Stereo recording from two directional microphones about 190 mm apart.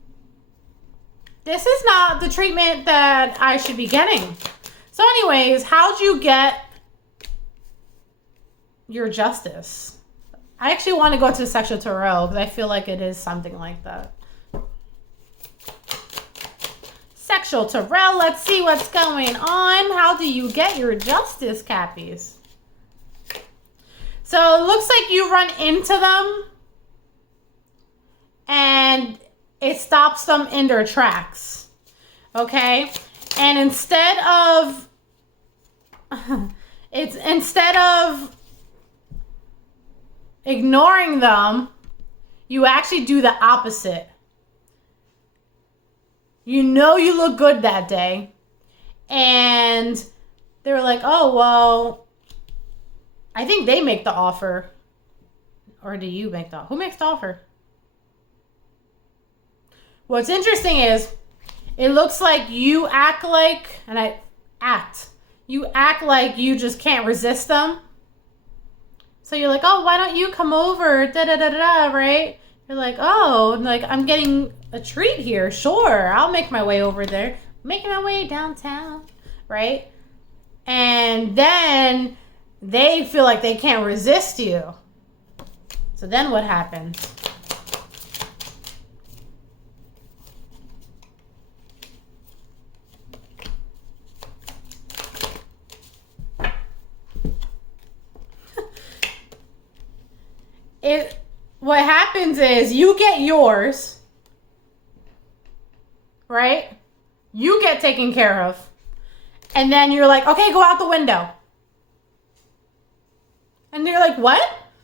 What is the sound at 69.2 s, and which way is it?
A woman's voice, 15° right (ahead or behind).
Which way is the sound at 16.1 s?
35° left (ahead or behind).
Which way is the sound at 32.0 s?
10° right (ahead or behind).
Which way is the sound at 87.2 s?
35° left (ahead or behind).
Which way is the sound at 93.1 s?
40° left (ahead or behind).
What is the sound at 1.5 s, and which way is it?
A woman's voice, 10° right (ahead or behind).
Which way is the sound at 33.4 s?
10° right (ahead or behind).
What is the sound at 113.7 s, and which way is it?
A woman's voice, 15° right (ahead or behind).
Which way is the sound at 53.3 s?
10° right (ahead or behind).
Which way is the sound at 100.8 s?
10° right (ahead or behind).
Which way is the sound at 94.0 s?
30° left (ahead or behind).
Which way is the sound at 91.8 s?
40° left (ahead or behind).